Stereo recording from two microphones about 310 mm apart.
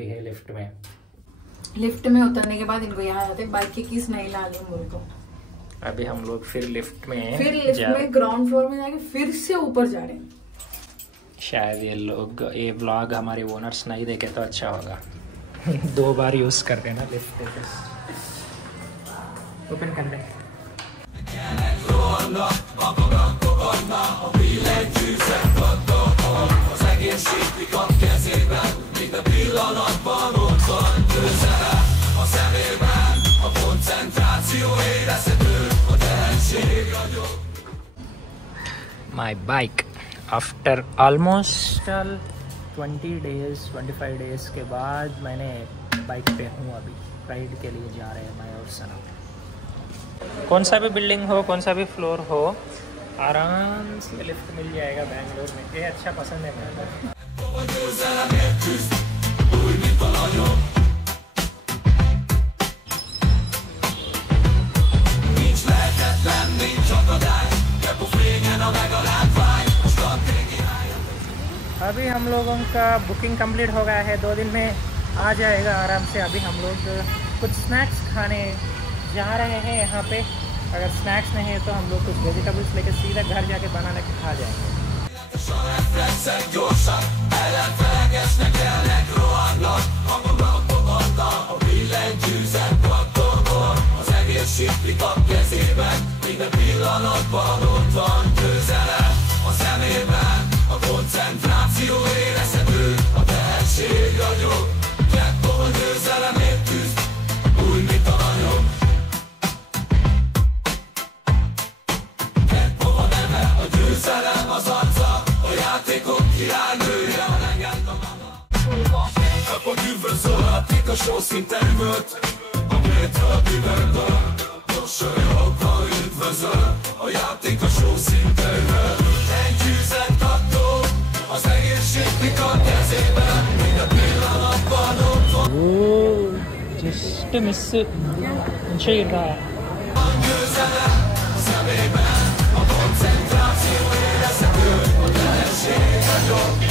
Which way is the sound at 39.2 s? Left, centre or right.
Centre.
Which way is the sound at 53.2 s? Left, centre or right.
Right.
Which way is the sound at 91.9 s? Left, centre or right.
Centre.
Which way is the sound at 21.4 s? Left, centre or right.
Centre.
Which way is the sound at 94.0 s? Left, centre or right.
Centre.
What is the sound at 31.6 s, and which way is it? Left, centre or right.
Music, centre.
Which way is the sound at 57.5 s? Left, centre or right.
Centre.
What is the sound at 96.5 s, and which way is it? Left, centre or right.
Music, centre.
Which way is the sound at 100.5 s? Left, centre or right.
Centre.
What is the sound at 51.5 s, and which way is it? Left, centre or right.
Speech, centre.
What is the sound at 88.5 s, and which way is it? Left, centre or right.
Music, centre.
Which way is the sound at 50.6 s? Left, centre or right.
Centre.